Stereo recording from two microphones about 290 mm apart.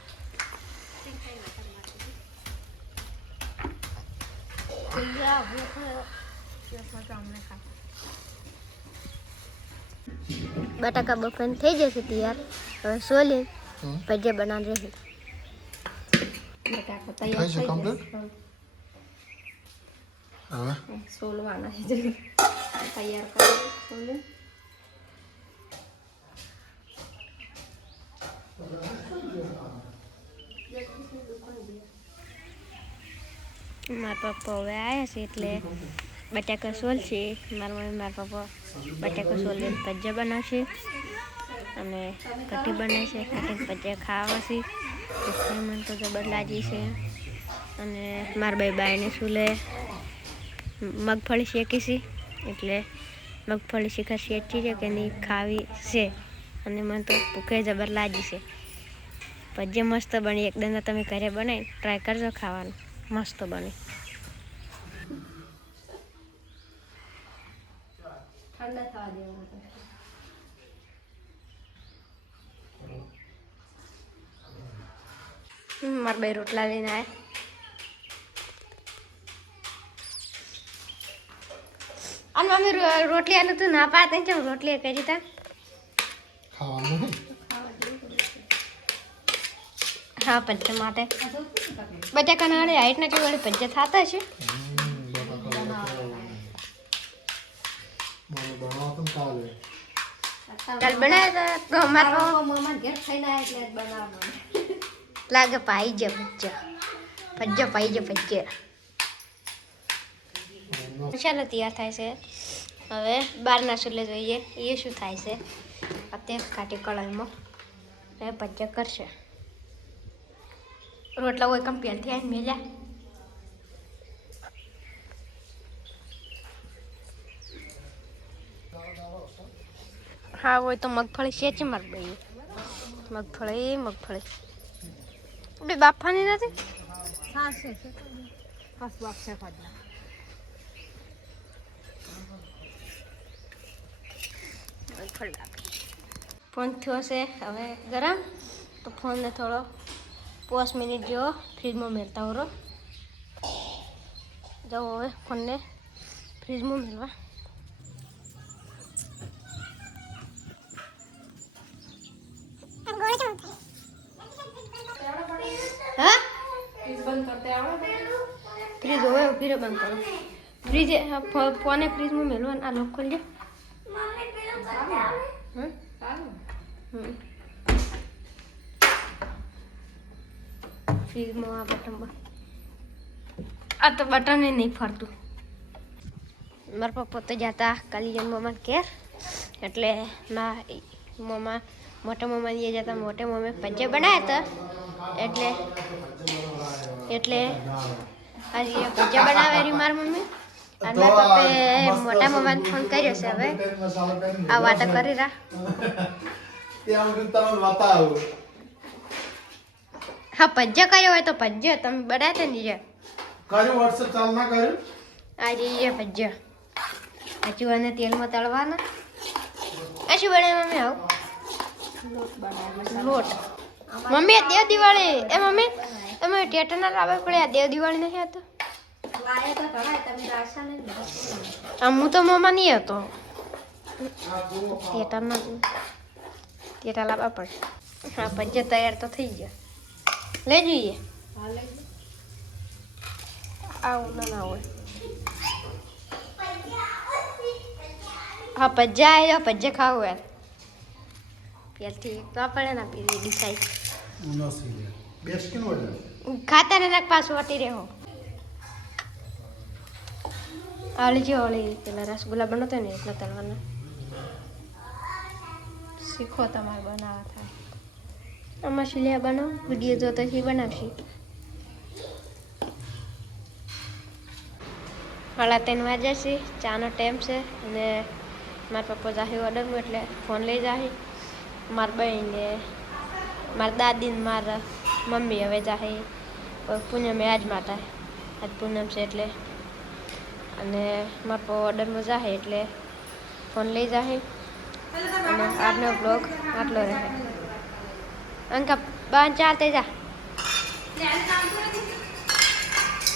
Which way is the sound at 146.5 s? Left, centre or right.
Centre.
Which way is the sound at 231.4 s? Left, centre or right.
Centre.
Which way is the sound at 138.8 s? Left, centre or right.
Centre.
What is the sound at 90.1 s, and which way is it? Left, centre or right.
Speech, centre.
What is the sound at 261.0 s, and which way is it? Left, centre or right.
A woman's voice, centre.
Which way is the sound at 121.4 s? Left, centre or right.
Centre.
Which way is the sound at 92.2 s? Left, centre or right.
Centre.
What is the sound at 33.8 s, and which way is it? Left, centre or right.
Speech, centre.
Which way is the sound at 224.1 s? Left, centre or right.
Centre.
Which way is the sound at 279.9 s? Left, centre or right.
Centre.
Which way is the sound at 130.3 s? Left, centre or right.
Centre.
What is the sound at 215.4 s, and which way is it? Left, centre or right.
A woman's voice, centre.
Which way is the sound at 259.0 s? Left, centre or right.
Centre.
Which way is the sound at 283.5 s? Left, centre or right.
Centre.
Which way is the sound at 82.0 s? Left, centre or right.
Centre.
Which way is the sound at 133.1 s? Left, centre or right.
Centre.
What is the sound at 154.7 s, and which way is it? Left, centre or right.
A woman's voice, centre.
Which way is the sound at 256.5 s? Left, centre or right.
Centre.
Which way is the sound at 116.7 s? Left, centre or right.
Centre.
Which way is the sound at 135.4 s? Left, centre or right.
Centre.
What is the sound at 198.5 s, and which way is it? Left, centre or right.
A woman's voice, centre.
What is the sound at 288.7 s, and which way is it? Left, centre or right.
Speech, centre.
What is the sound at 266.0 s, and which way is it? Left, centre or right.
A woman's voice, right.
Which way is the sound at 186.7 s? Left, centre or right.
Centre.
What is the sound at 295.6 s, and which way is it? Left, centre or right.
Speech, centre.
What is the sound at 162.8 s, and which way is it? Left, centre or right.
Cat, centre.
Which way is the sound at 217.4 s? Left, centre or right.
Centre.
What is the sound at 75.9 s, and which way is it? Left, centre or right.
A woman's voice, centre.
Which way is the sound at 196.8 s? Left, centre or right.
Centre.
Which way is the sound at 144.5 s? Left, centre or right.
Centre.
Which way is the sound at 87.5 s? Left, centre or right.
Centre.